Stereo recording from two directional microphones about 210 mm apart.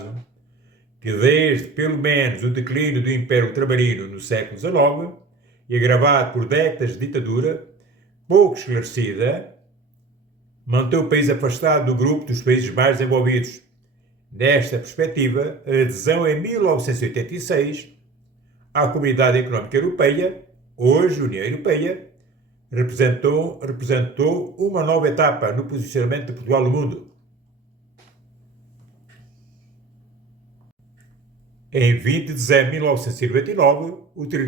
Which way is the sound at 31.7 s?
55° right (ahead or behind).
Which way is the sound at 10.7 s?
55° right (ahead or behind).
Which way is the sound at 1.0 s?
55° right (ahead or behind).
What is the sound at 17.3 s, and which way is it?
Speech, 55° right (ahead or behind).